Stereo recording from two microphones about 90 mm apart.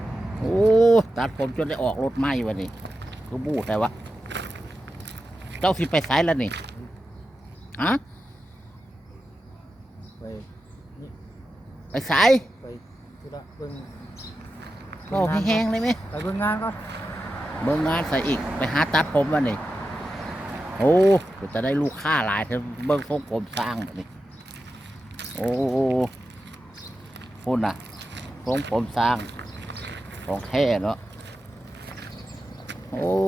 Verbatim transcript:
โอ้ตัดผมจนได้ออกรถไหม้วะนี่ก็บูดแต่วะเจ้าสิไปสายแล้วนี่ฮะไปไปสายไปธุระเบิ่งก็แห้งๆเลยไหมไปเบิ่งงานก่อนเบิ่งงานใส่อีกไปหาตัดผมวะนี่โอ้จะได้ลูกค้าหลายเธอเบิ่งทรงผมสร้างแบบนี้โอ้คุณน่ะทรงผมสร้างของแท้เนาะโอ้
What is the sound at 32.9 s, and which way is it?
Speech, 25° left (ahead or behind).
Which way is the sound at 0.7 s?
Centre (ahead or behind).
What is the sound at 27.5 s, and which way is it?
Speech, 5° left (ahead or behind).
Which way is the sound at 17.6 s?
15° left (ahead or behind).